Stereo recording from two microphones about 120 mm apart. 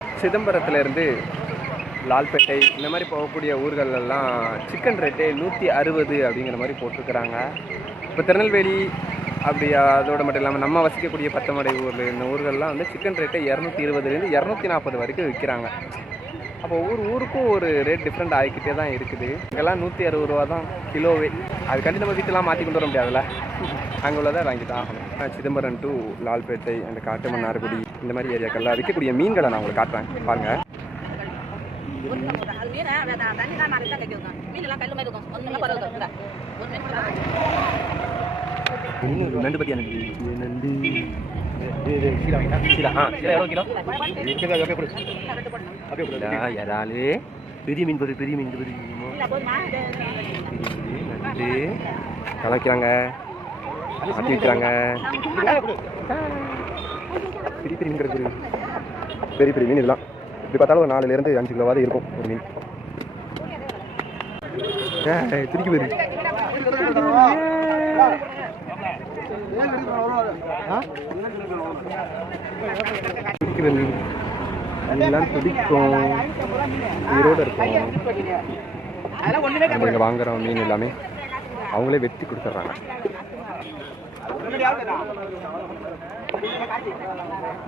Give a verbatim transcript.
சிதம்பரத்துலேருந்து லால்பேட்டை இந்த மாதிரி போகக்கூடிய ஊர்களெல்லாம் சிக்கன் ரேட்டே நூற்றி அறுபது அப்படிங்கிற மாதிரி போட்டிருக்கிறாங்க. இப்போ திருநெல்வேலி அப்படி அதோடு மட்டும் இல்லாமல் நம்ம வசிக்கக்கூடிய பத்தமடை ஊரில் இந்த ஊர்கள்லாம் வந்து சிக்கன் ரேட்டை இரநூத்தி இருபதுலேருந்து இரநூத்தி நாற்பது வரைக்கும் விற்கிறாங்க. அப்போ ஒவ்வொரு ஊருக்கும் ஒரு ரேட் டிஃப்ரெண்ட் ஆகிக்கிட்டே தான் இருக்குது. இங்கெல்லாம் நூற்றி அறுபது ரூபா தான் கிலோவே. அதுக்காண்டி நம்ம வீட்டெல்லாம் மாற்றி கொண்டு வர முடியாதுல்ல, அங்கே உள்ளதை வாங்கி தான் ஆகணும். சிதம்பரம் டு லால்பேட்டை அந்த காட்டுமன்னார்குடி இந்த மாதிரி ஏரியாக்கெல்லாம் விற்கக்கூடிய மீன்களை நான் உங்களுக்கு காட்டுறேன் பாருங்கள். நண்டு பற்றி எனக்கு நண்டு இறாலு பெரிய மீன் பொருள் பெரிய மீன் பெரிய நண்டு கலக்கிறாங்க மாற்றி வைக்கிறாங்க. பெரிய பெரிய மீன் கிடைக்குது, பெரிய பெரிய மீன் இதெல்லாம் இப்படி பார்த்தாலும் ஒரு நாலுலேருந்து அஞ்சு கிலோவாவது இருக்கும் ஒரு மீன். திருக்கி போயிரு எல்லாம் துடிக்கும் ஈரோடு இருக்கும். இங்கே வாங்குற மீன் எல்லாமே அவங்களே வெட்டி கொடுத்துட்றாங்க.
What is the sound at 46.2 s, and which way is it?
A man's voice, centre (ahead or behind).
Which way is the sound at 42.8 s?
Centre (ahead or behind).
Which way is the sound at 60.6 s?
5° left (ahead or behind).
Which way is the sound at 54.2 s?
25° left (ahead or behind).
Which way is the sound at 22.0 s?
15° left (ahead or behind).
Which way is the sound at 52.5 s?
30° left (ahead or behind).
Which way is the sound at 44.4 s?
15° right (ahead or behind).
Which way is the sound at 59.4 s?
20° left (ahead or behind).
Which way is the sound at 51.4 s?
Centre (ahead or behind).